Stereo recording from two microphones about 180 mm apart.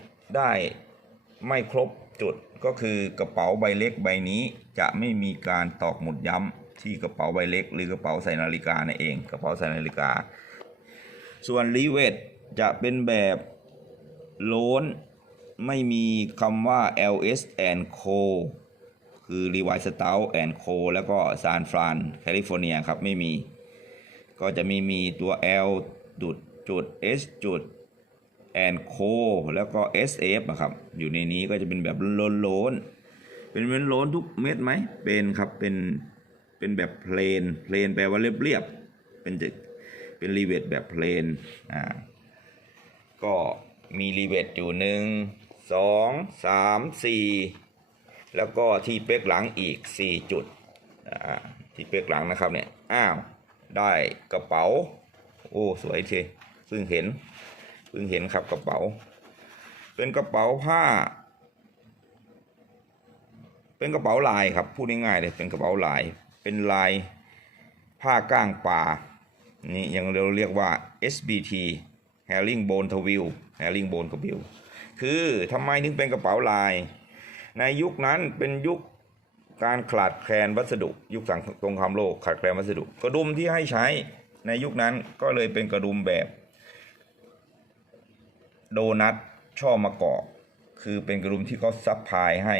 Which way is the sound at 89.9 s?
35° right (ahead or behind).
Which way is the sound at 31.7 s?
15° right (ahead or behind).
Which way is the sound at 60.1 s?
20° right (ahead or behind).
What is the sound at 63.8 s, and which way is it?
Speech, 15° right (ahead or behind).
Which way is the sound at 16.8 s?
35° left (ahead or behind).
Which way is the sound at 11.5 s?
15° right (ahead or behind).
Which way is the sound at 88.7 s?
15° right (ahead or behind).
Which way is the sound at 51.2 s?
40° right (ahead or behind).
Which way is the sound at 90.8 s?
10° right (ahead or behind).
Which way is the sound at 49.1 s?
50° right (ahead or behind).